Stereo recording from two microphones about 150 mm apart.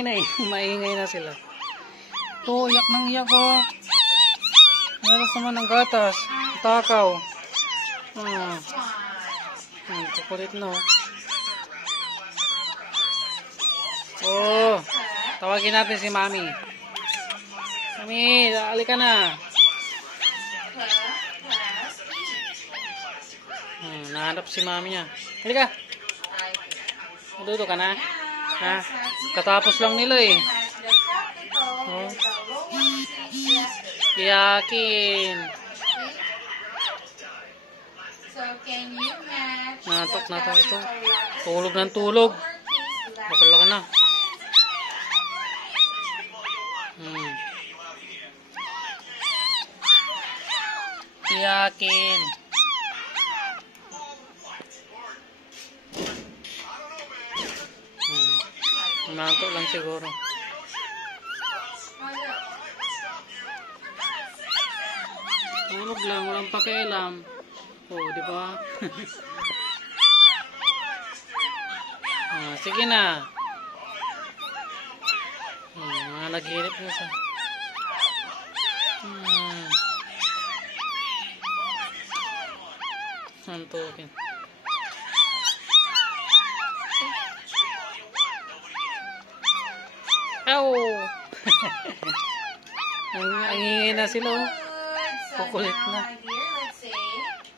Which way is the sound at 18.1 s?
10° right (ahead or behind).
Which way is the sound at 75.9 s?
Centre (ahead or behind).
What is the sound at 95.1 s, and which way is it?
Dog, centre (ahead or behind).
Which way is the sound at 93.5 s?
Centre (ahead or behind).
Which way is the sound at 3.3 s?
15° right (ahead or behind).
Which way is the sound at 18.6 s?
20° right (ahead or behind).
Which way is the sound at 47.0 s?
Centre (ahead or behind).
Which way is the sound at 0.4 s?
5° right (ahead or behind).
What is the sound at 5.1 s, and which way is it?
Speech, 10° left (ahead or behind).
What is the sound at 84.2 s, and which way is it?
Dog, centre (ahead or behind).